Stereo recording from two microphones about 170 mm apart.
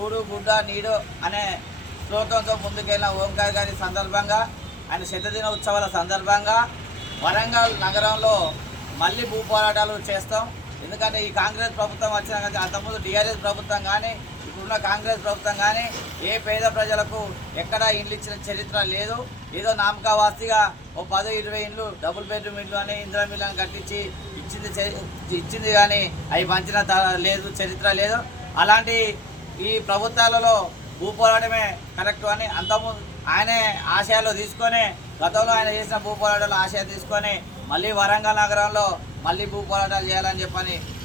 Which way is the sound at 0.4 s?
15° left (ahead or behind).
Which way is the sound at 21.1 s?
15° left (ahead or behind).